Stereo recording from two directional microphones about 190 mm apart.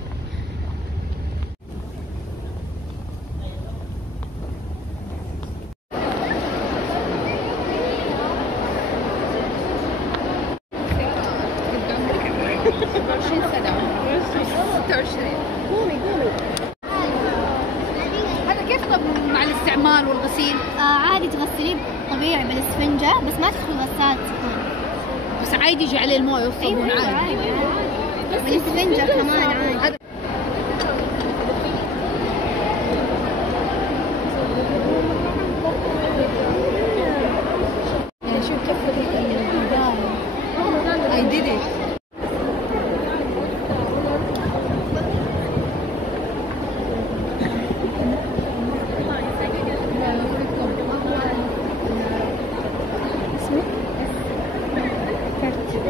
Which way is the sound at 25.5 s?
35° left (ahead or behind).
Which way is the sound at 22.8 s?
40° right (ahead or behind).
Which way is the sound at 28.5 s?
50° right (ahead or behind).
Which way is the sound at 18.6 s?
55° left (ahead or behind).